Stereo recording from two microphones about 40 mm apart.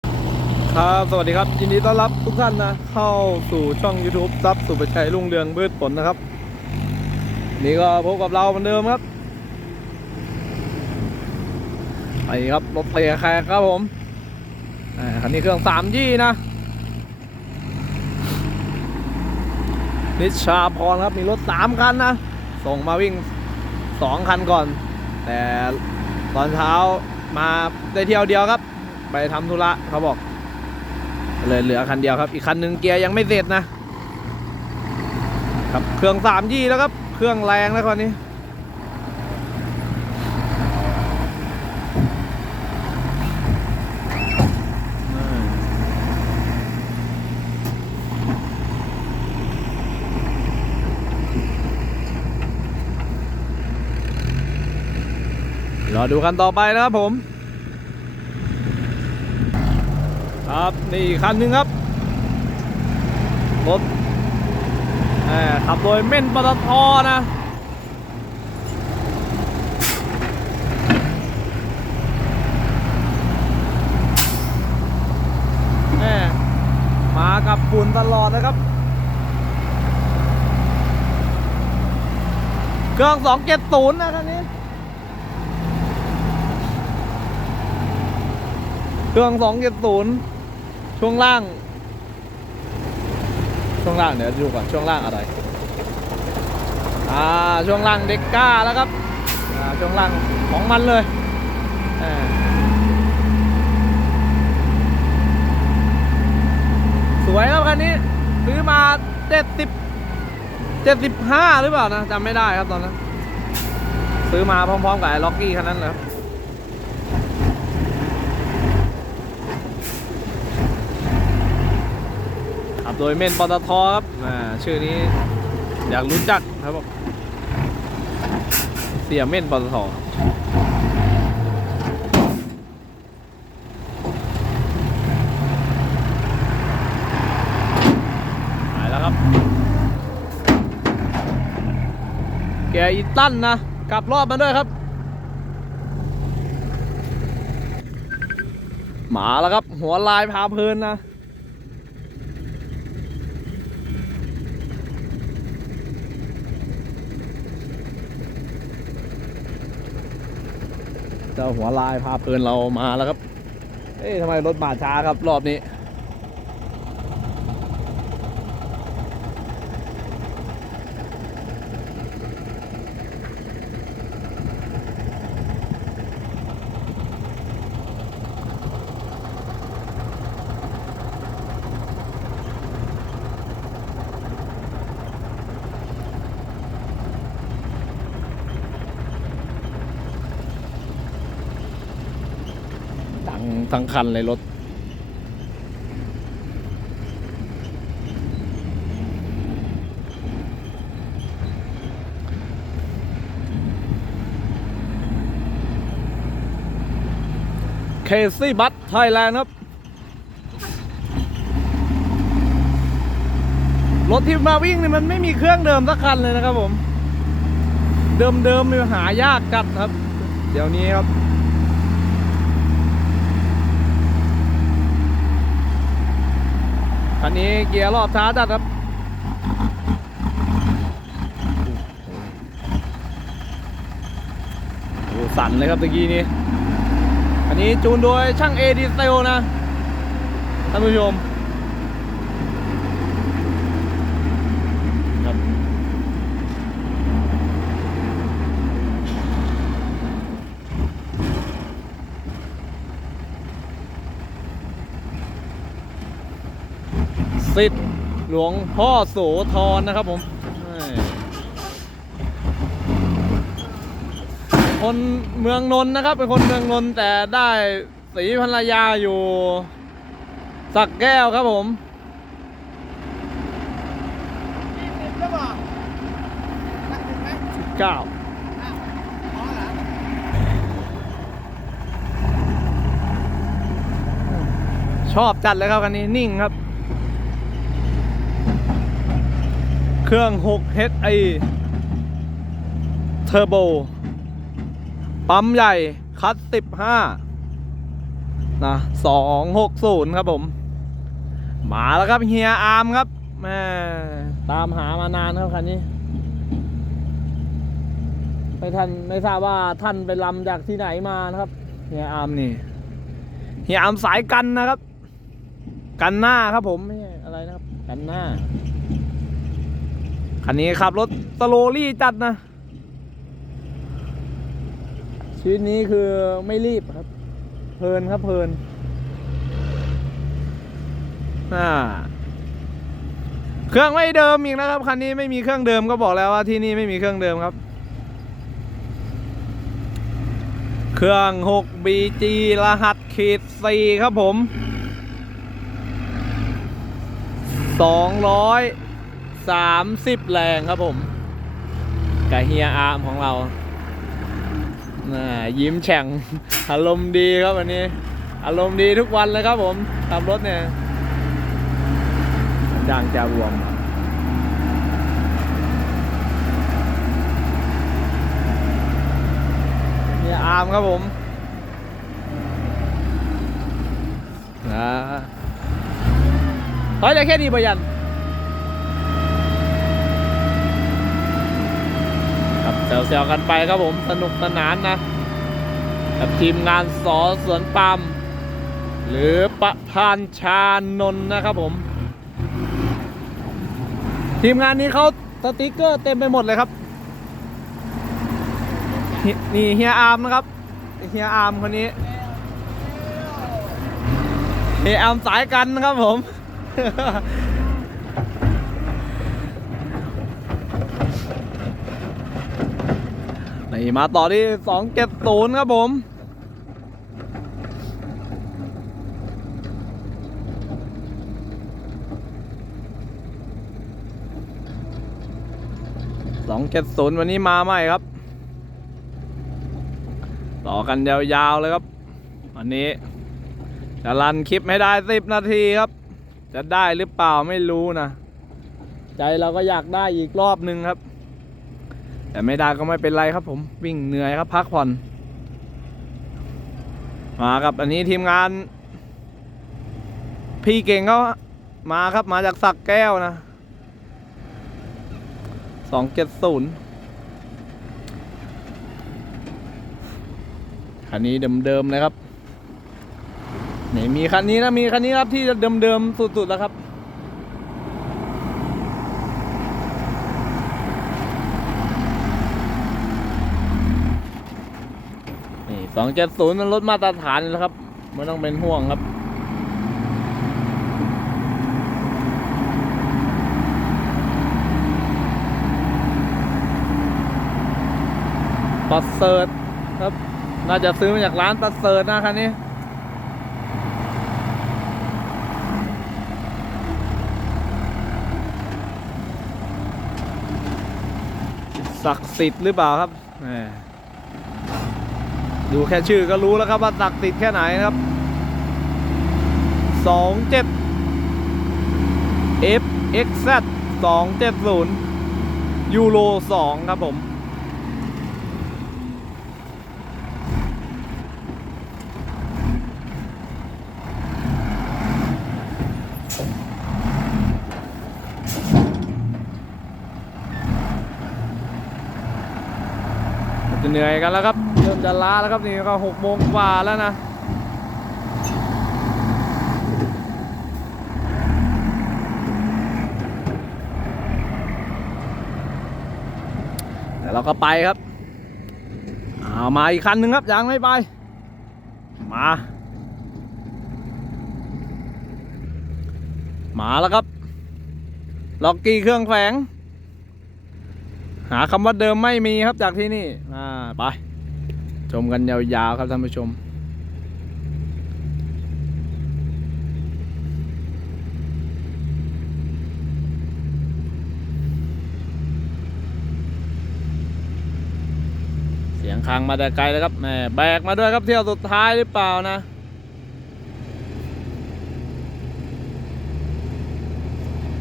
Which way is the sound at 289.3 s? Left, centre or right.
Centre.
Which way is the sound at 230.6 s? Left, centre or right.
Centre.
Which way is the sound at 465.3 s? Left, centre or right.
Left.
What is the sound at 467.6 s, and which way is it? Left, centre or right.
Vehicle, right.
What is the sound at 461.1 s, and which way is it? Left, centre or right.
Speech, centre.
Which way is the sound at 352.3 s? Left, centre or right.
Centre.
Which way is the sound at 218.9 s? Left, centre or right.
Right.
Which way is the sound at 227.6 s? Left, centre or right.
Right.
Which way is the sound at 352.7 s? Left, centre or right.
Centre.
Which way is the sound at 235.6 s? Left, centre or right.
Right.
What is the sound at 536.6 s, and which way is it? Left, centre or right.
Speech, centre.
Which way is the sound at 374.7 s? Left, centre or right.
Centre.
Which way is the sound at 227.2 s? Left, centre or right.
Centre.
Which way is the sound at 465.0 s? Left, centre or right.
Left.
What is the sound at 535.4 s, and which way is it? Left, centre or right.
Speech, left.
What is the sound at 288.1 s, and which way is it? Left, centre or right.
Train, centre.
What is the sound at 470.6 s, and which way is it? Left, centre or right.
Vehicle, right.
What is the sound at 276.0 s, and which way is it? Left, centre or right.
Vehicle, right.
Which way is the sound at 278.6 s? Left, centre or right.
Right.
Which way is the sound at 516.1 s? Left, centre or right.
Centre.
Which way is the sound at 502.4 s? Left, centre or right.
Centre.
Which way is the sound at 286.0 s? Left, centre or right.
Centre.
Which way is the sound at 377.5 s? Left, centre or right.
Right.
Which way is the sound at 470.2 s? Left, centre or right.
Right.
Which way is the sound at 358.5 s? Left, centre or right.
Right.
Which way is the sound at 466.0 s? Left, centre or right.
Left.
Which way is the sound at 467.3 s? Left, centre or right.
Right.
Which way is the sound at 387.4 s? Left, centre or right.
Centre.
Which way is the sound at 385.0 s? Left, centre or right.
Centre.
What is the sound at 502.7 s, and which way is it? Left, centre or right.
Speech, centre.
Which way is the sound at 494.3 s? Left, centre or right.
Left.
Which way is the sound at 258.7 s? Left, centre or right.
Centre.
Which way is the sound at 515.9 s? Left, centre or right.
Centre.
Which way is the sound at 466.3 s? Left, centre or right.
Centre.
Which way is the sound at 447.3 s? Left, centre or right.
Centre.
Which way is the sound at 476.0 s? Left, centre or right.
Left.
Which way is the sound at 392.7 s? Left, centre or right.
Centre.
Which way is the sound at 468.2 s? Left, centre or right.
Right.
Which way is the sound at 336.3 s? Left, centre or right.
Centre.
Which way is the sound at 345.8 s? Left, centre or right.
Centre.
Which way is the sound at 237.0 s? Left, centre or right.
Right.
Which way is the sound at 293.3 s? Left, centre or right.
Centre.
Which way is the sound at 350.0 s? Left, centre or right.
Centre.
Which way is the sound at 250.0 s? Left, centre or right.
Right.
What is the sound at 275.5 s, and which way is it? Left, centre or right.
Vehicle, centre.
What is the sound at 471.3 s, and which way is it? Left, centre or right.
Vehicle, right.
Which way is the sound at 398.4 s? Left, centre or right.
Centre.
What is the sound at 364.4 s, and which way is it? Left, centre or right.
Vehicle, left.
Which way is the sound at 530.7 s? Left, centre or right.
Left.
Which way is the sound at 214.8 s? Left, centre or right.
Right.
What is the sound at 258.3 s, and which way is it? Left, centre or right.
Speech, centre.